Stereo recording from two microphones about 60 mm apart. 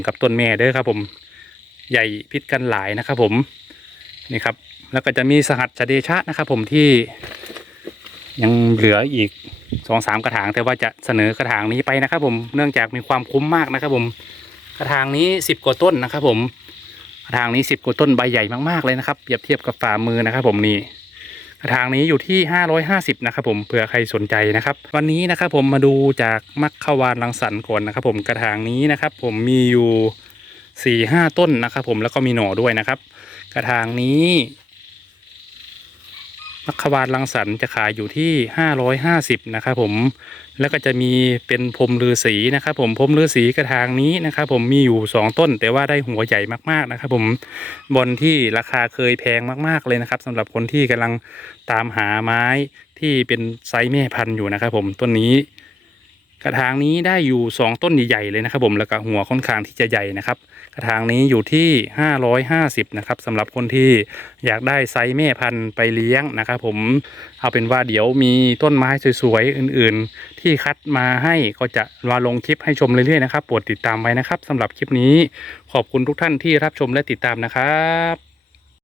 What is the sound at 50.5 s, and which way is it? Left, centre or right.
Speech, right.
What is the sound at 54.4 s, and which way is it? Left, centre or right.
Speech, centre.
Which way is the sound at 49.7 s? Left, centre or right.
Right.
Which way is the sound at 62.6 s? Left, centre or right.
Right.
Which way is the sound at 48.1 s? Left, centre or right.
Right.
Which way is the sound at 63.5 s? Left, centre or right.
Right.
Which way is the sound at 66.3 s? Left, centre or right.
Right.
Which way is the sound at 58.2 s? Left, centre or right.
Right.